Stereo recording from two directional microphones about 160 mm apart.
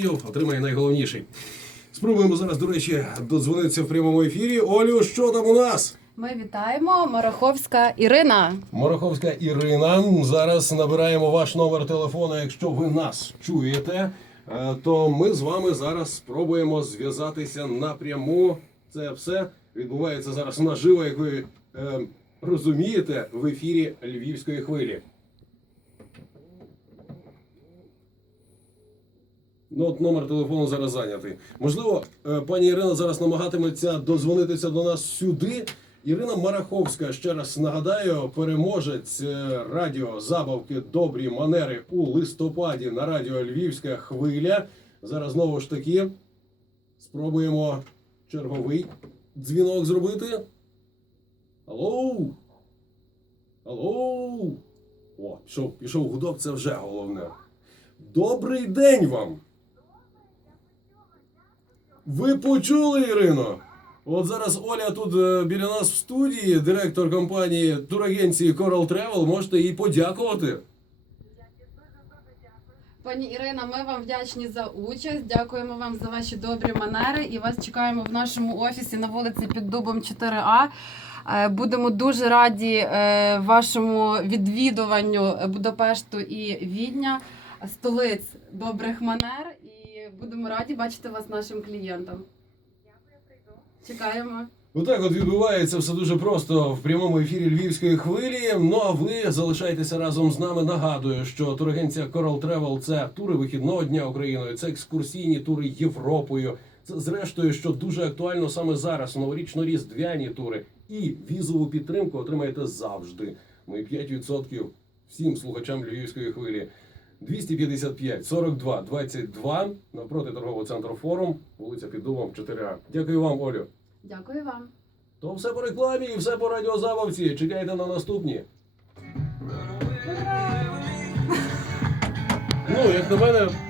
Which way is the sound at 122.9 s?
10° left (ahead or behind).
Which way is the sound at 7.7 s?
50° right (ahead or behind).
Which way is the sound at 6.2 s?
30° right (ahead or behind).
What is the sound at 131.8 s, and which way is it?
Music, 15° right (ahead or behind).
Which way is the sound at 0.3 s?
10° left (ahead or behind).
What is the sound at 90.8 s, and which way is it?
Speech, 5° right (ahead or behind).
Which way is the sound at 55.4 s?
5° left (ahead or behind).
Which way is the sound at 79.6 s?
30° right (ahead or behind).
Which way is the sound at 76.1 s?
15° right (ahead or behind).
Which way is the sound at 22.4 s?
5° left (ahead or behind).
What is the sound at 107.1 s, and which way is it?
Speech, 10° left (ahead or behind).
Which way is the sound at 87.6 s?
15° right (ahead or behind).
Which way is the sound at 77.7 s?
40° right (ahead or behind).